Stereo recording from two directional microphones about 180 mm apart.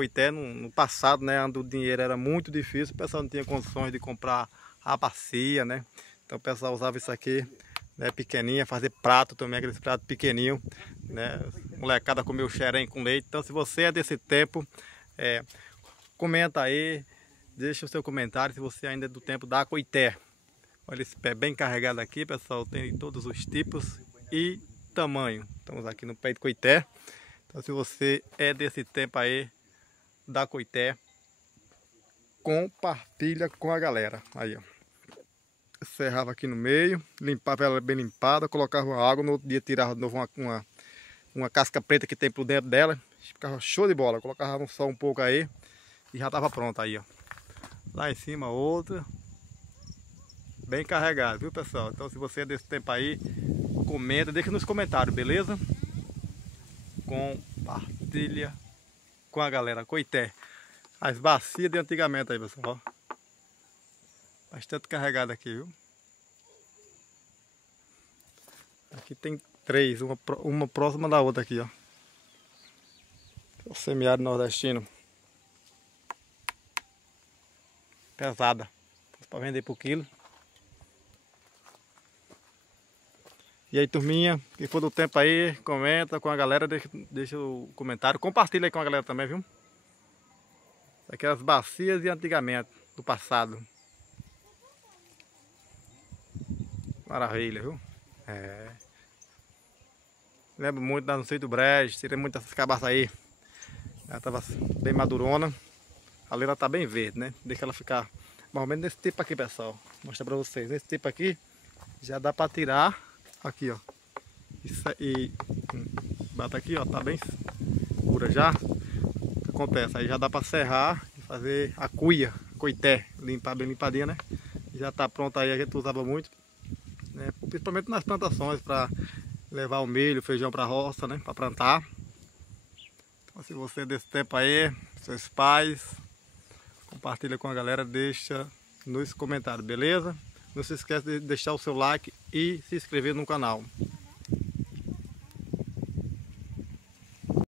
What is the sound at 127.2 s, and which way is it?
Speech, 20° right (ahead or behind).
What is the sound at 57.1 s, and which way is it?
Speech, centre (ahead or behind).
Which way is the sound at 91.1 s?
10° right (ahead or behind).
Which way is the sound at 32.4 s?
20° right (ahead or behind).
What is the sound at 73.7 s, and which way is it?
Speech, 30° right (ahead or behind).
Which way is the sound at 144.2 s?
10° right (ahead or behind).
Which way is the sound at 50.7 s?
5° right (ahead or behind).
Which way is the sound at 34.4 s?
10° right (ahead or behind).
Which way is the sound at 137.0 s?
5° right (ahead or behind).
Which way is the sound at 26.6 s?
15° right (ahead or behind).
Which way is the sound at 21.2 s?
10° right (ahead or behind).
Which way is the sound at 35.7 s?
10° right (ahead or behind).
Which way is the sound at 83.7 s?
30° right (ahead or behind).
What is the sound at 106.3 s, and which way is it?
Speech, 15° right (ahead or behind).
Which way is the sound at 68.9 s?
Centre (ahead or behind).